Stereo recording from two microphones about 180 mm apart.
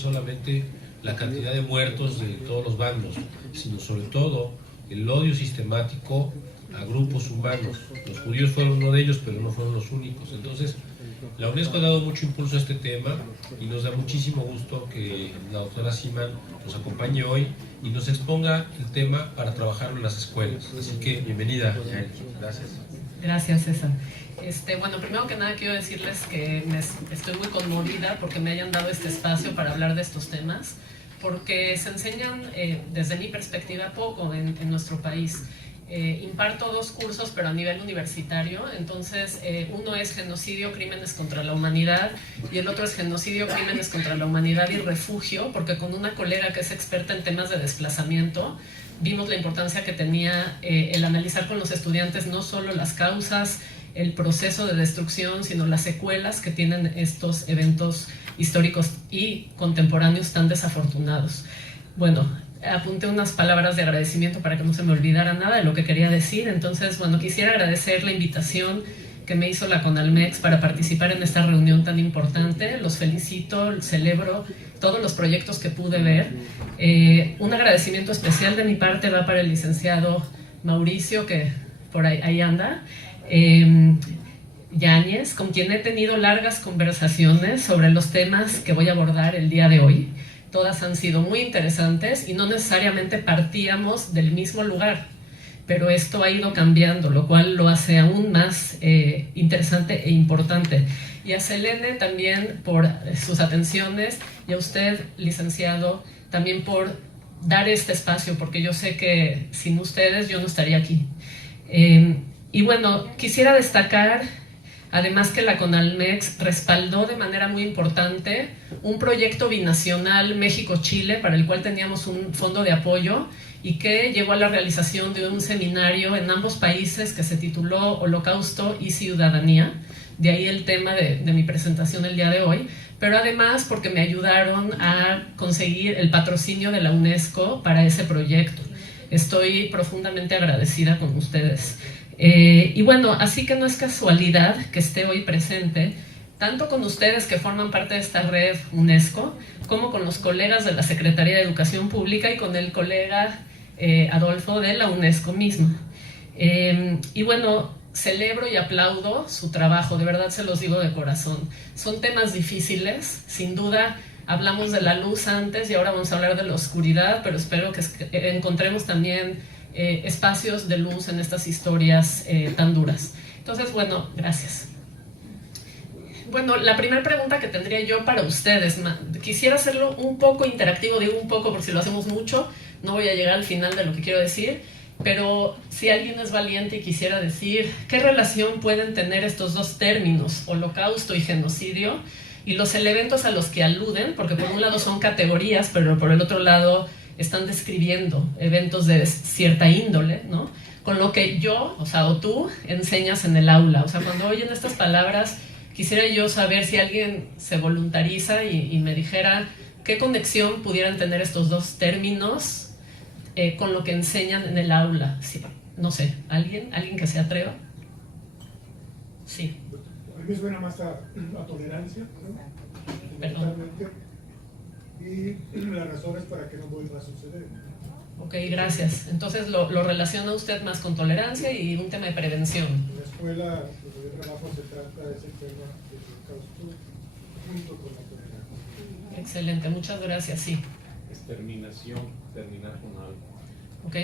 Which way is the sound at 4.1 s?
65° left (ahead or behind).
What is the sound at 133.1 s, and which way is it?
A woman's voice, 65° left (ahead or behind).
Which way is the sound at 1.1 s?
65° left (ahead or behind).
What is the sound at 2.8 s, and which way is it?
A man's voice, 65° left (ahead or behind).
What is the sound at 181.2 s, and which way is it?
Speech, 55° left (ahead or behind).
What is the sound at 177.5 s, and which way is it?
Speech, 60° left (ahead or behind).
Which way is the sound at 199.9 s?
55° left (ahead or behind).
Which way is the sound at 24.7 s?
65° left (ahead or behind).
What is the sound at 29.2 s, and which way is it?
Speech, 65° left (ahead or behind).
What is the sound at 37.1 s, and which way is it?
Speech, 65° left (ahead or behind).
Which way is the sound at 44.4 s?
65° left (ahead or behind).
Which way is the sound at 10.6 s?
65° left (ahead or behind).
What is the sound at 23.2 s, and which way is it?
Speech, 65° left (ahead or behind).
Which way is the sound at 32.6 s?
65° left (ahead or behind).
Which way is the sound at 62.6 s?
65° left (ahead or behind).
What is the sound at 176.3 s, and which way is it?
Speech, 65° left (ahead or behind).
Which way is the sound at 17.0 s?
65° left (ahead or behind).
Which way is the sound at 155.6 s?
60° left (ahead or behind).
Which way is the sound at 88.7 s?
65° left (ahead or behind).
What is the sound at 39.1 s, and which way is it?
Speech, 65° left (ahead or behind).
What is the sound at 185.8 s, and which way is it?
Speech, 50° left (ahead or behind).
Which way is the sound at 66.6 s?
65° left (ahead or behind).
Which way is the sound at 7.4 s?
65° left (ahead or behind).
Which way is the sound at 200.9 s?
55° left (ahead or behind).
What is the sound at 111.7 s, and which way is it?
A woman's voice, 65° left (ahead or behind).